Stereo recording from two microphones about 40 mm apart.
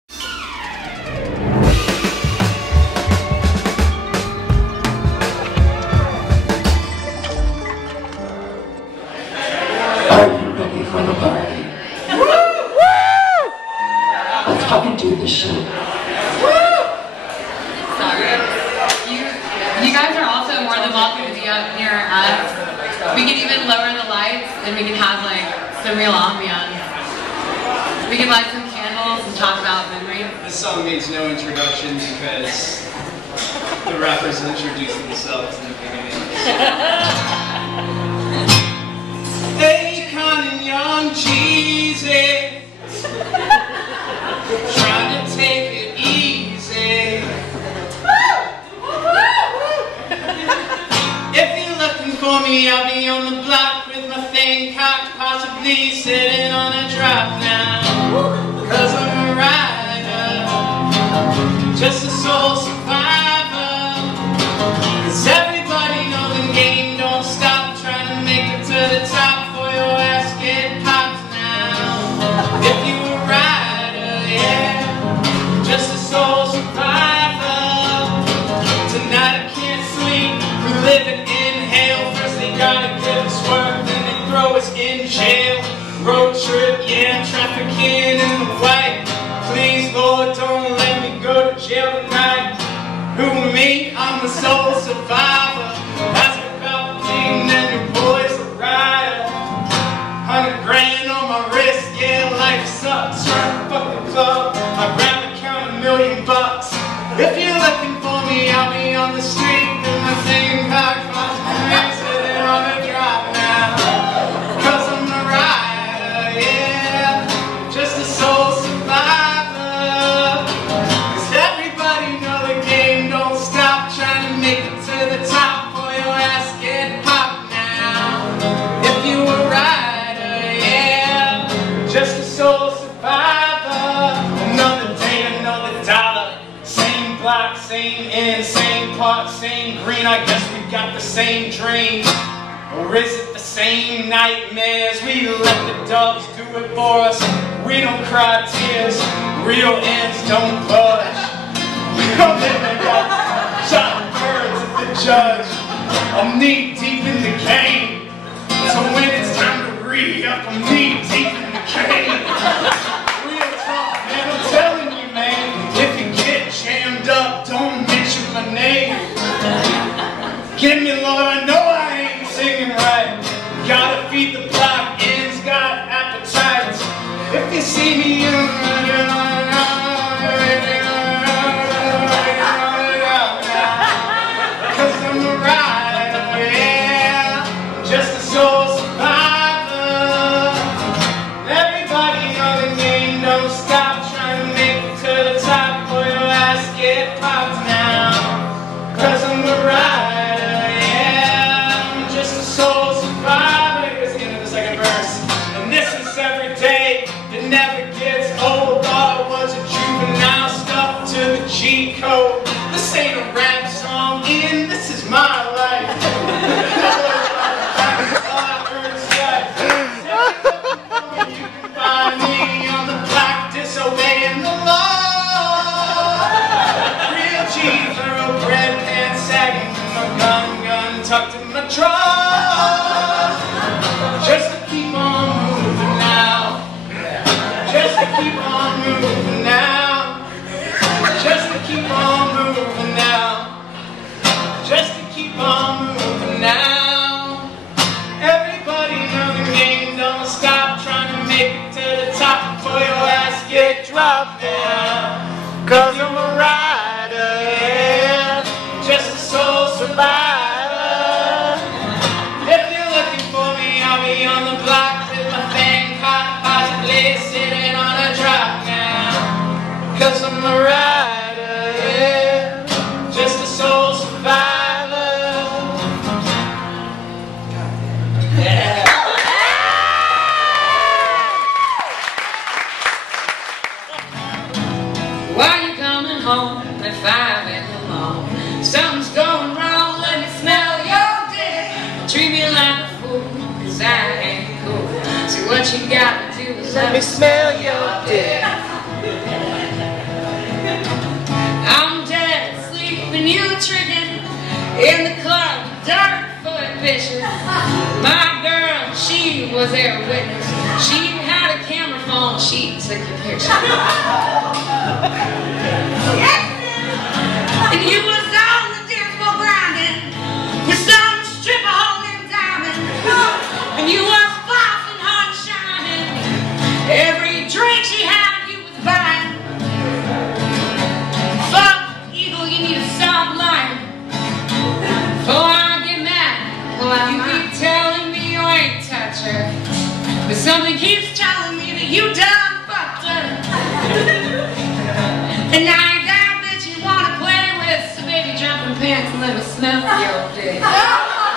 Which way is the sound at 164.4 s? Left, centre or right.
Centre.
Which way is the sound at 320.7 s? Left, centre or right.
Centre.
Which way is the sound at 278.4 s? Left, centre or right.
Centre.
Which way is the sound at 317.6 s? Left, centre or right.
Centre.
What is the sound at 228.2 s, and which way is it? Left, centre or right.
Music, centre.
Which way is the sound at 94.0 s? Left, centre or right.
Centre.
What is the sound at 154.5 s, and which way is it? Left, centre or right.
Music, centre.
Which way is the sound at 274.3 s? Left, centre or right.
Centre.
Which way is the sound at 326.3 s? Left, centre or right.
Centre.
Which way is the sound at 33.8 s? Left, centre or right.
Centre.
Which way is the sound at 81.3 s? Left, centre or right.
Centre.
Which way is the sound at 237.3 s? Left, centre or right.
Left.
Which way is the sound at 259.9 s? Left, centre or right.
Centre.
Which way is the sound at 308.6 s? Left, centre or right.
Centre.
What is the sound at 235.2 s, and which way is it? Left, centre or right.
Music, left.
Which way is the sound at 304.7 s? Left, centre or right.
Centre.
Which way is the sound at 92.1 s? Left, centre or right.
Centre.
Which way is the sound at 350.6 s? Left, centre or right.
Right.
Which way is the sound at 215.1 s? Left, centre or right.
Centre.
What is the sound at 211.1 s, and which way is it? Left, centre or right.
Music, centre.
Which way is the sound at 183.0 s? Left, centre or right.
Centre.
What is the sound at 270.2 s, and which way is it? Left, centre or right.
Music, centre.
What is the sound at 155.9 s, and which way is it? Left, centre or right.
Music, centre.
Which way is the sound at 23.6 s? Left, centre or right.
Centre.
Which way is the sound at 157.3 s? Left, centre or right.
Centre.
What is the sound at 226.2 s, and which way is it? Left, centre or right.
Music, right.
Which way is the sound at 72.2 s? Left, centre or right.
Centre.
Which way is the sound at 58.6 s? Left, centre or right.
Centre.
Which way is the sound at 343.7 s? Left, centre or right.
Centre.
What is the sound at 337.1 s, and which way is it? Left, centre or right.
Music, centre.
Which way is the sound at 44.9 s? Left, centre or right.
Centre.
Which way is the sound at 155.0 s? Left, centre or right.
Centre.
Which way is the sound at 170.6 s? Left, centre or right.
Centre.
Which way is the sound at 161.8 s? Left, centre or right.
Centre.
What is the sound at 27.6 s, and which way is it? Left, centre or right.
Basketball bounce, centre.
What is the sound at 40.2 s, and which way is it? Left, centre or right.
Music, centre.